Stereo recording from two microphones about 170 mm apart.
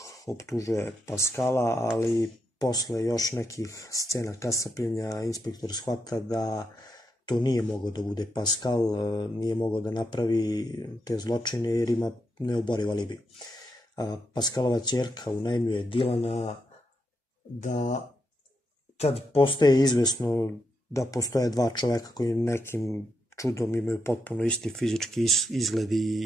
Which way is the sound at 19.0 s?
35° left (ahead or behind).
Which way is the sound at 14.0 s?
25° left (ahead or behind).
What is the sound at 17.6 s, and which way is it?
Speech, 45° left (ahead or behind).